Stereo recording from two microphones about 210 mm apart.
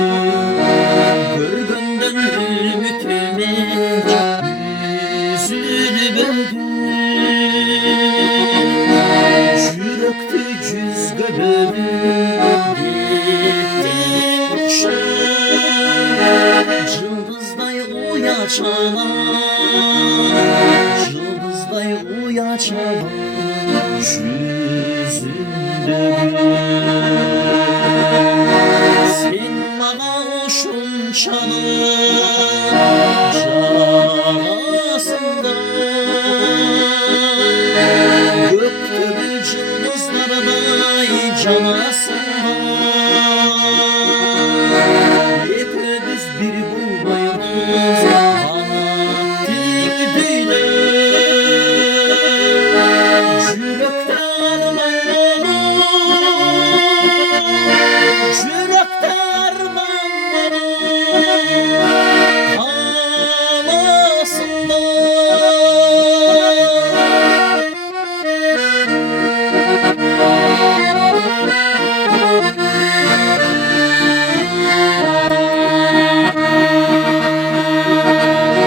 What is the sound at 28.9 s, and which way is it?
Music, 35° right (ahead or behind).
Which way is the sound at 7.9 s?
20° right (ahead or behind).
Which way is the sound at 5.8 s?
35° right (ahead or behind).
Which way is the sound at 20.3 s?
30° right (ahead or behind).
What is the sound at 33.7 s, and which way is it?
Chant, 10° right (ahead or behind).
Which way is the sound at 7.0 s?
45° right (ahead or behind).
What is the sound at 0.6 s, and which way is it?
Accordion, 30° right (ahead or behind).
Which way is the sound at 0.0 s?
10° right (ahead or behind).